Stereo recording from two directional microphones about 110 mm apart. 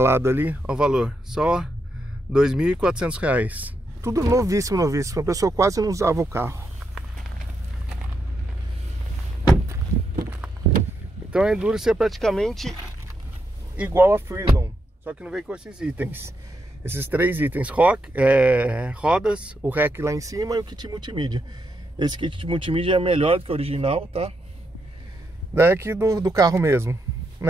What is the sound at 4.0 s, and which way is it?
Speech, 30° right (ahead or behind).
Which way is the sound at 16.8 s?
20° right (ahead or behind).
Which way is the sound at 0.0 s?
20° right (ahead or behind).